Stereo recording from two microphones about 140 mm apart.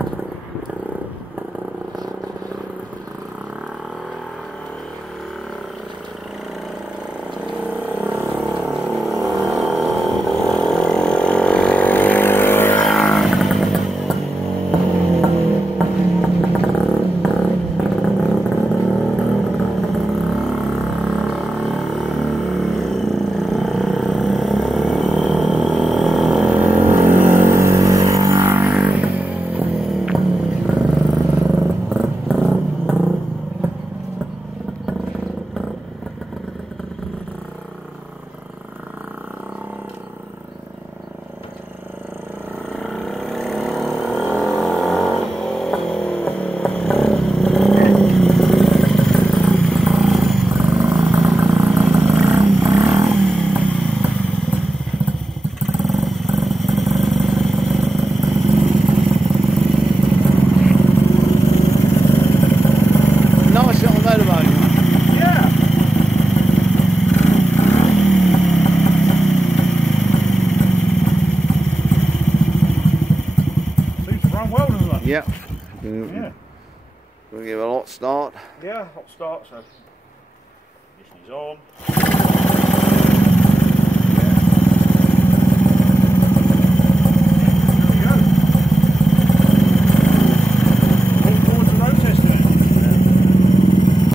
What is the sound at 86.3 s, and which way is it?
Vehicle, centre (ahead or behind).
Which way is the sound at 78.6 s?
20° left (ahead or behind).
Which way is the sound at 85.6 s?
Centre (ahead or behind).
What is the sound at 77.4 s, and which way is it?
Speech, centre (ahead or behind).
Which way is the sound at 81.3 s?
Centre (ahead or behind).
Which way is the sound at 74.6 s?
Centre (ahead or behind).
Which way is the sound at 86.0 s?
25° left (ahead or behind).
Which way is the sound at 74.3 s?
25° left (ahead or behind).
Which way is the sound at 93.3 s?
25° left (ahead or behind).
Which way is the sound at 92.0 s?
45° left (ahead or behind).